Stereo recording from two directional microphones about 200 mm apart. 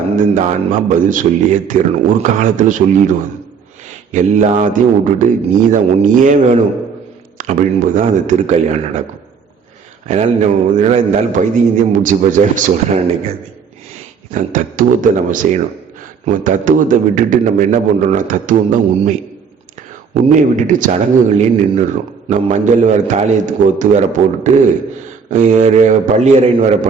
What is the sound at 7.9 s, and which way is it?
A man's voice, 35° right (ahead or behind).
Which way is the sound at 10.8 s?
35° right (ahead or behind).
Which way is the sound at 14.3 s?
40° right (ahead or behind).